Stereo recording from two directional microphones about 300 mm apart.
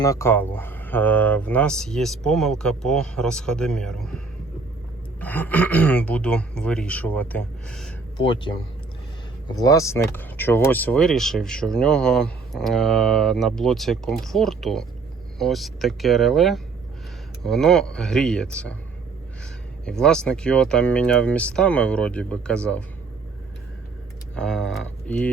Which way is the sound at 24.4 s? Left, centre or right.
Centre.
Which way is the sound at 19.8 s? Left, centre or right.
Centre.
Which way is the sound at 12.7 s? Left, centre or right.
Centre.